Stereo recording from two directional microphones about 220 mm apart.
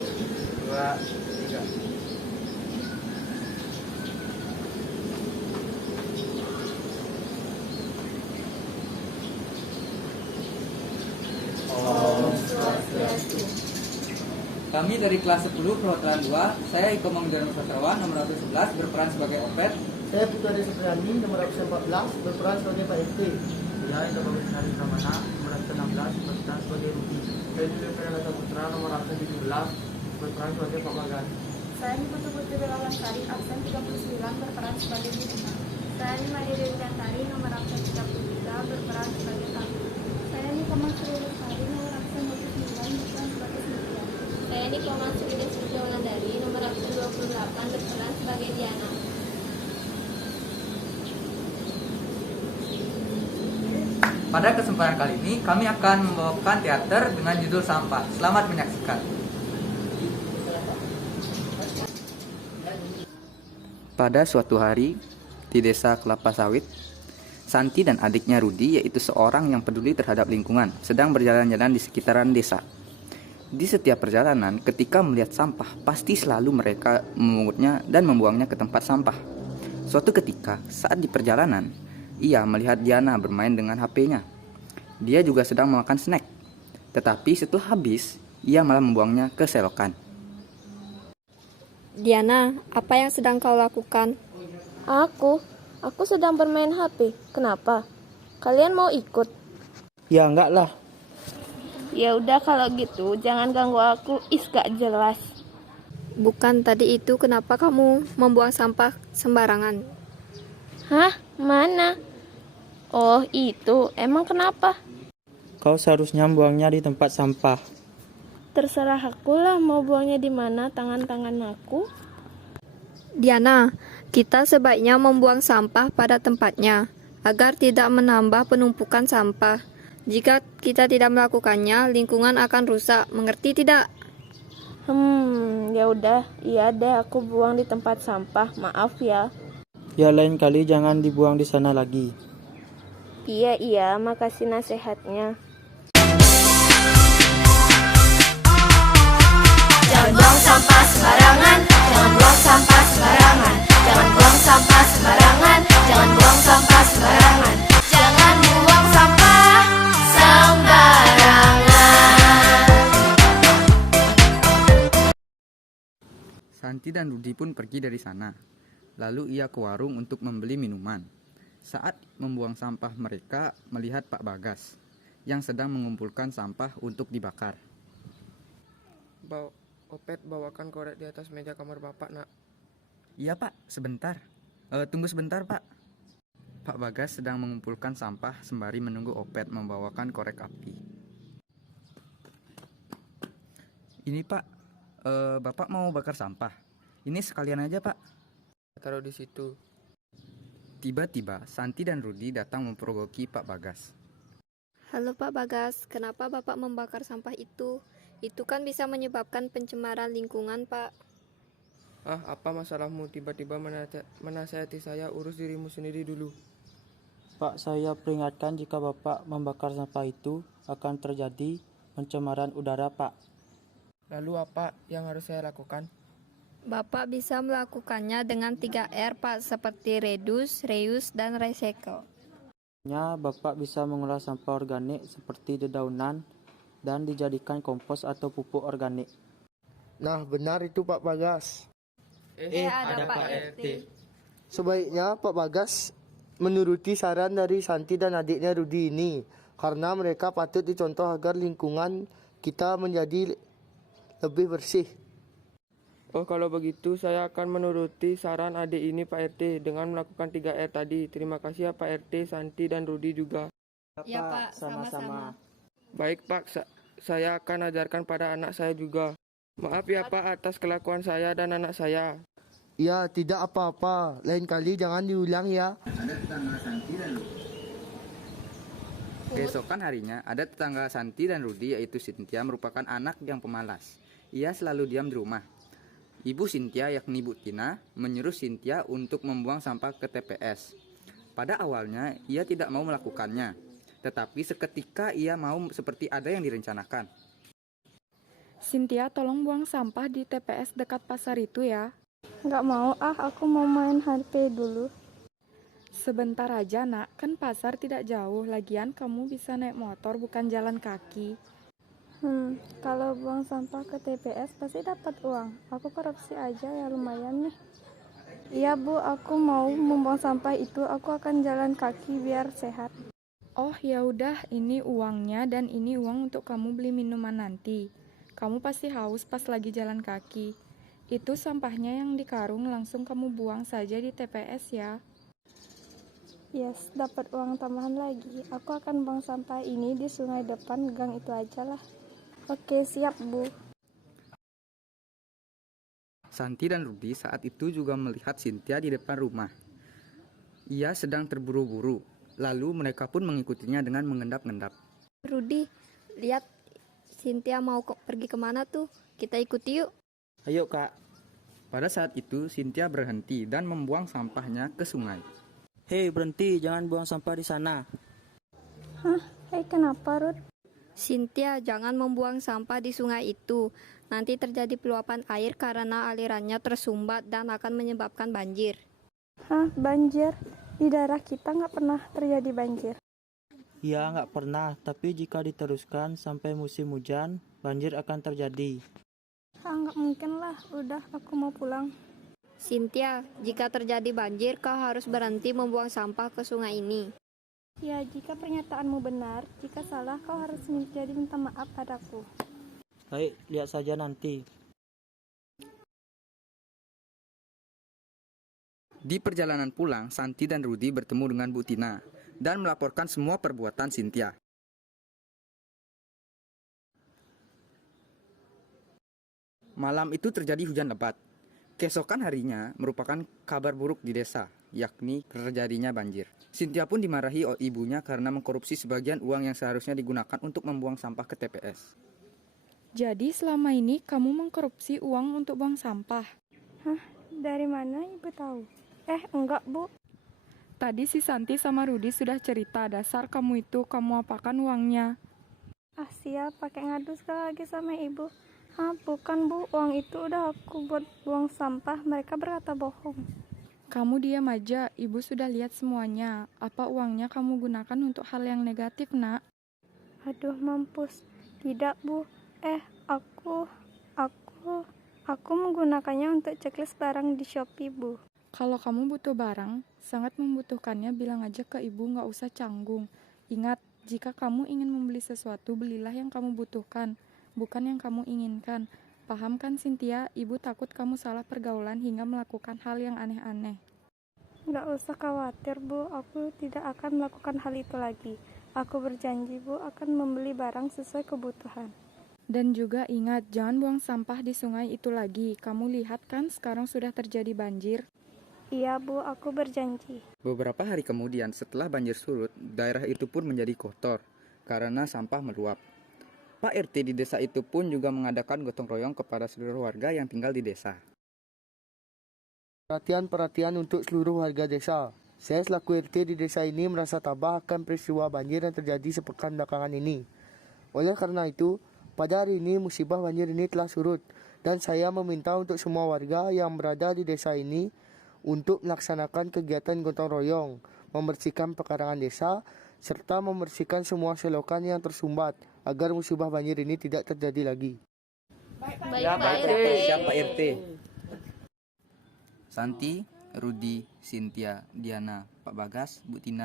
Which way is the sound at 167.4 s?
60° right (ahead or behind).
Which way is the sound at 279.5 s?
50° right (ahead or behind).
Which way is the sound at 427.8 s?
40° right (ahead or behind).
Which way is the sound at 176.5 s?
40° right (ahead or behind).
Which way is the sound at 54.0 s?
5° left (ahead or behind).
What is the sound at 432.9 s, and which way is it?
Speech, 35° right (ahead or behind).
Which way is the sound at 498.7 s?
5° left (ahead or behind).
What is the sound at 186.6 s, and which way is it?
Speech, 50° right (ahead or behind).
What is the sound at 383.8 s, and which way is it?
Speech, 35° right (ahead or behind).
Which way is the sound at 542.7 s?
50° right (ahead or behind).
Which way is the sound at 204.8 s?
45° right (ahead or behind).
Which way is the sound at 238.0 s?
25° right (ahead or behind).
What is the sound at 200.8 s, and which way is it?
Speech, 45° right (ahead or behind).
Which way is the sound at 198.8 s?
40° right (ahead or behind).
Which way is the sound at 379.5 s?
10° right (ahead or behind).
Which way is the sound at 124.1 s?
70° right (ahead or behind).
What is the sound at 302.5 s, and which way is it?
Speech, 15° right (ahead or behind).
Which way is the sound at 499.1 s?
5° left (ahead or behind).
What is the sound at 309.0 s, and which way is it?
A woman's voice, 35° right (ahead or behind).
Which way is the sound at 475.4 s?
35° right (ahead or behind).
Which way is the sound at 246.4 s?
5° right (ahead or behind).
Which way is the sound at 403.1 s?
25° right (ahead or behind).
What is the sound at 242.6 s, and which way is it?
Speech, 25° right (ahead or behind).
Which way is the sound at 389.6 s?
10° right (ahead or behind).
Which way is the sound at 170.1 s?
65° right (ahead or behind).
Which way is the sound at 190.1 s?
50° right (ahead or behind).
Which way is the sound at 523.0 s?
20° right (ahead or behind).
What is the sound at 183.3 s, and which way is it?
Speech, 50° right (ahead or behind).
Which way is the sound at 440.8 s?
45° right (ahead or behind).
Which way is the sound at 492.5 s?
40° right (ahead or behind).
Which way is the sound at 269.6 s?
40° right (ahead or behind).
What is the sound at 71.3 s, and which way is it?
A man's voice, 50° right (ahead or behind).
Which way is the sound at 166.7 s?
50° right (ahead or behind).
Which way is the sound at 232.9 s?
25° right (ahead or behind).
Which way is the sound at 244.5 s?
25° right (ahead or behind).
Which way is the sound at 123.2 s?
40° right (ahead or behind).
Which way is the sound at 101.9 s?
25° right (ahead or behind).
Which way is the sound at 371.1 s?
45° right (ahead or behind).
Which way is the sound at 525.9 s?
10° right (ahead or behind).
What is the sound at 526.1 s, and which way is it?
Speech, 25° right (ahead or behind).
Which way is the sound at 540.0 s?
35° right (ahead or behind).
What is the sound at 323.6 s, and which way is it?
A woman's voice, 40° right (ahead or behind).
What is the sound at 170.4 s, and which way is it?
Speech, 40° right (ahead or behind).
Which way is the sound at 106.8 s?
50° right (ahead or behind).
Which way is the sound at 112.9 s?
20° right (ahead or behind).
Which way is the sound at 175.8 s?
60° right (ahead or behind).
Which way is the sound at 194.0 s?
50° right (ahead or behind).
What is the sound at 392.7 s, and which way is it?
A woman's voice, 40° right (ahead or behind).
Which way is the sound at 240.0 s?
35° right (ahead or behind).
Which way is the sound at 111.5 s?
20° right (ahead or behind).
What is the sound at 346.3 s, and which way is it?
Speech, 40° right (ahead or behind).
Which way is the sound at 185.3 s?
60° right (ahead or behind).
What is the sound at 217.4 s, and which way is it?
A woman's voice, 25° right (ahead or behind).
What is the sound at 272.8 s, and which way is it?
Speech, 25° right (ahead or behind).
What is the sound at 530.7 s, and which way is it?
Speech, 10° right (ahead or behind).